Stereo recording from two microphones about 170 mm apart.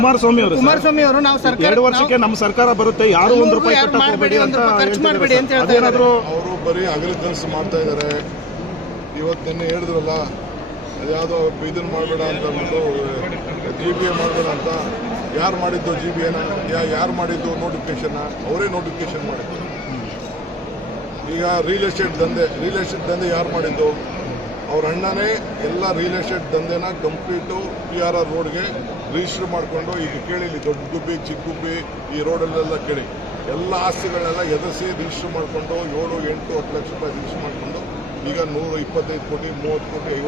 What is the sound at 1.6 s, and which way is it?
Speech, 35° left (ahead or behind).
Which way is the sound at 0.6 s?
90° left.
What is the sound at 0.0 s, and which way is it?
A man's voice, 45° left (ahead or behind).